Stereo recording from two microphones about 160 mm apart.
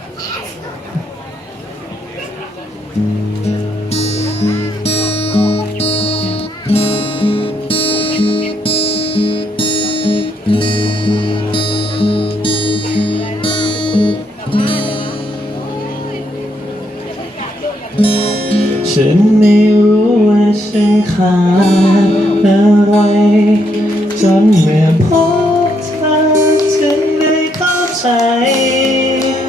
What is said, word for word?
ฉันไม่รู้ว่าฉันขาดอะไรจนเมื่อพบเธอฉันได้เข้าใจ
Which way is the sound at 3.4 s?
40° left (ahead or behind).